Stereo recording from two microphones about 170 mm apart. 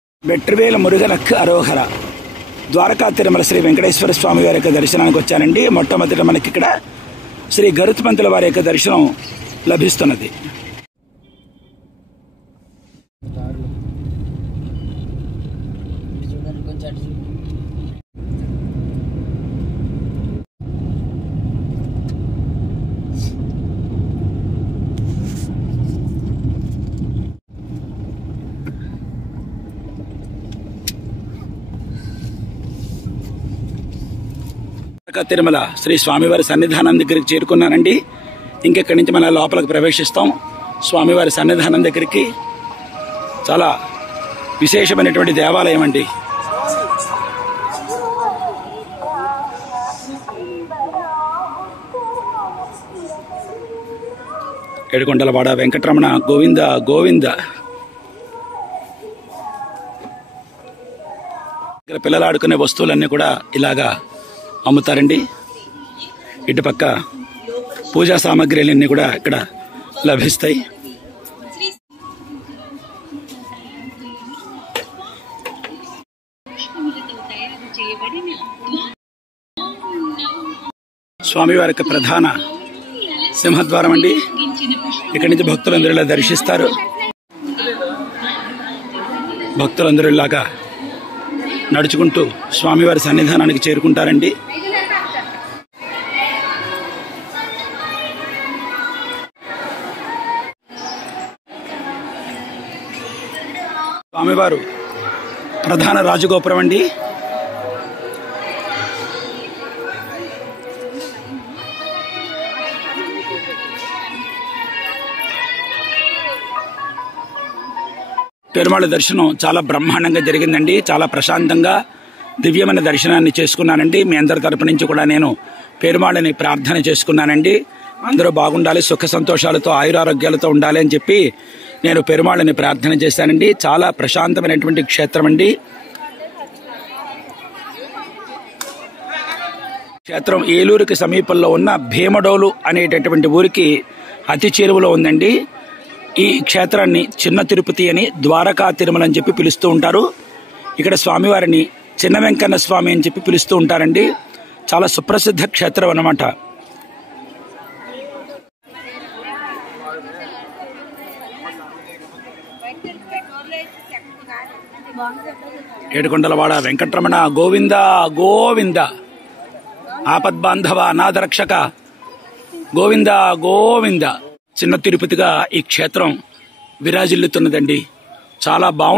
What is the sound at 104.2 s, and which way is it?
Speech, 5° left (ahead or behind).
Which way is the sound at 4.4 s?
15° left (ahead or behind).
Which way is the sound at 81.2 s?
5° right (ahead or behind).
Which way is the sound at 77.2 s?
65° right (ahead or behind).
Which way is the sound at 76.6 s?
60° right (ahead or behind).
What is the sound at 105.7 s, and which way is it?
Speech, centre (ahead or behind).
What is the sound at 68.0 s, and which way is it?
A man's voice, 5° right (ahead or behind).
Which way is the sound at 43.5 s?
10° right (ahead or behind).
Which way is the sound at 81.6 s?
5° right (ahead or behind).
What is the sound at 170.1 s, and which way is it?
Speech, 5° right (ahead or behind).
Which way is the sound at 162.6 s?
55° right (ahead or behind).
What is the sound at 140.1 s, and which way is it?
A man's voice, 5° right (ahead or behind).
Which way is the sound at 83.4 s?
10° right (ahead or behind).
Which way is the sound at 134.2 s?
Centre (ahead or behind).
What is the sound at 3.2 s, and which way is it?
Speech, 15° left (ahead or behind).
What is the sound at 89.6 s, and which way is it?
Speech, 5° right (ahead or behind).